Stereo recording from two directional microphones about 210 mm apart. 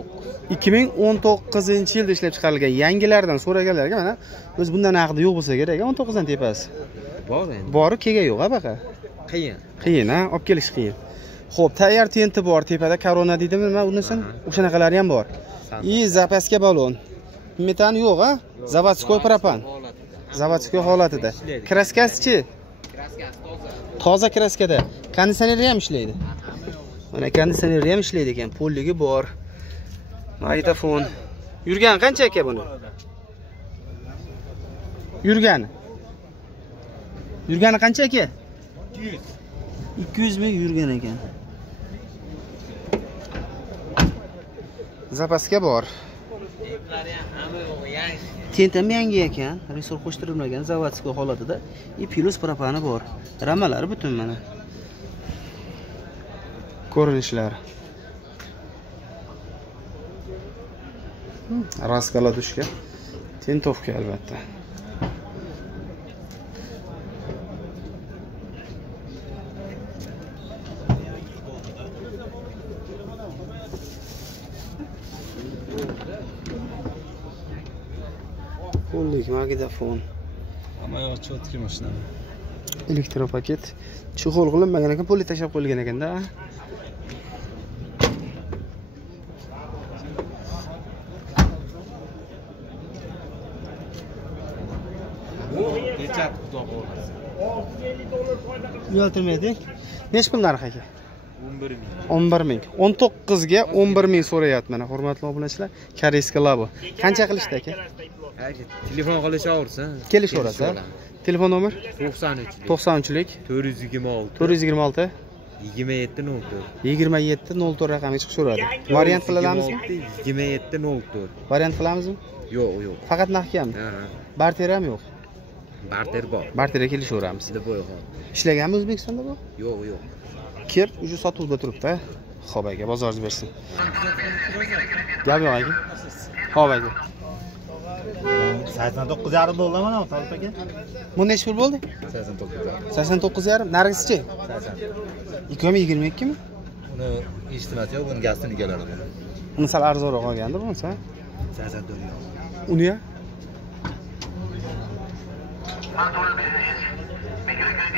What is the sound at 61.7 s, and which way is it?
Speech, 10° right (ahead or behind).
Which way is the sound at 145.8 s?
45° right (ahead or behind).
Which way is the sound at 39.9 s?
15° right (ahead or behind).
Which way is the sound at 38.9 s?
35° left (ahead or behind).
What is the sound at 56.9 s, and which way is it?
Speech, centre (ahead or behind).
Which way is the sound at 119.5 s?
40° right (ahead or behind).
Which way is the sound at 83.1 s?
5° left (ahead or behind).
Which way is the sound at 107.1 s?
20° right (ahead or behind).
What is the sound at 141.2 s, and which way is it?
Speech, 35° right (ahead or behind).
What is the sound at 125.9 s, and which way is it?
Speech, 50° right (ahead or behind).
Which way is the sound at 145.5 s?
30° right (ahead or behind).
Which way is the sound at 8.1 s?
10° left (ahead or behind).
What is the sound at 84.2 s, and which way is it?
A man's voice, 20° right (ahead or behind).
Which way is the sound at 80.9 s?
50° left (ahead or behind).